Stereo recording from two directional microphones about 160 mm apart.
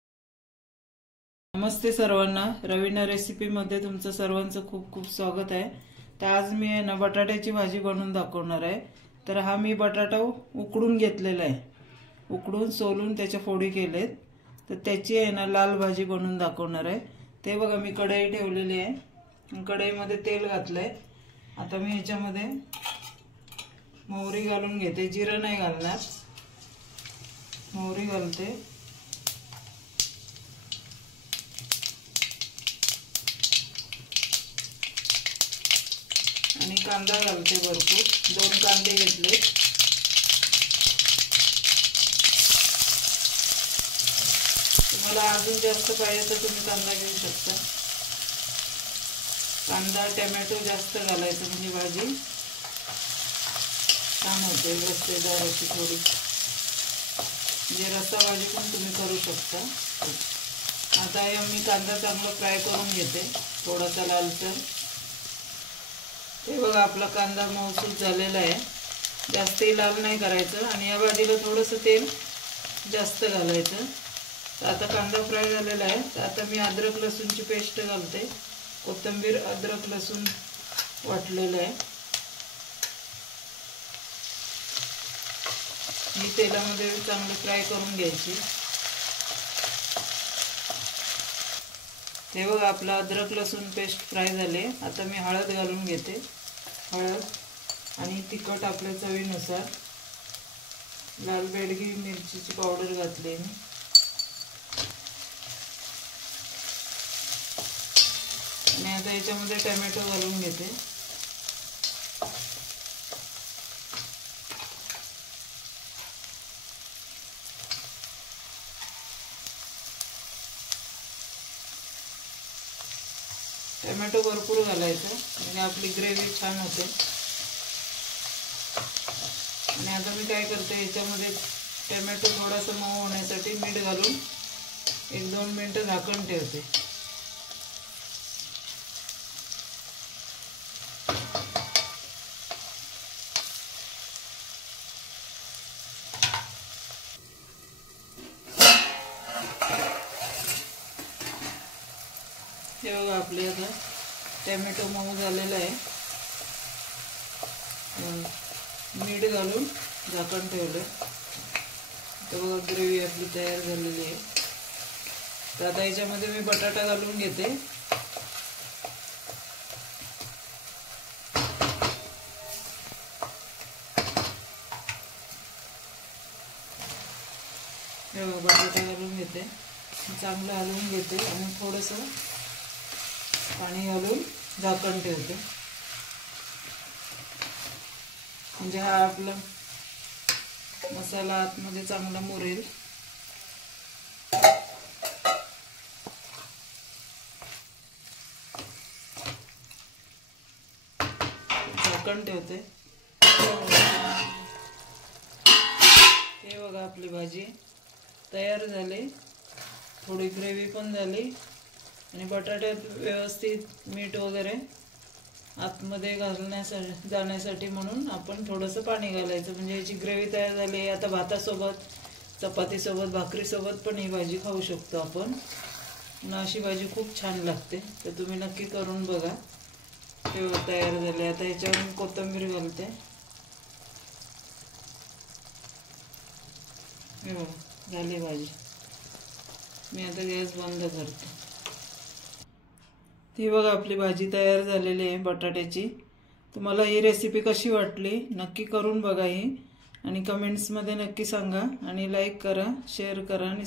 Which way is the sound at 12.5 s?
50° right (ahead or behind).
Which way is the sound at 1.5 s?
40° right (ahead or behind).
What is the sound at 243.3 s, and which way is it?
Speech, 40° right (ahead or behind).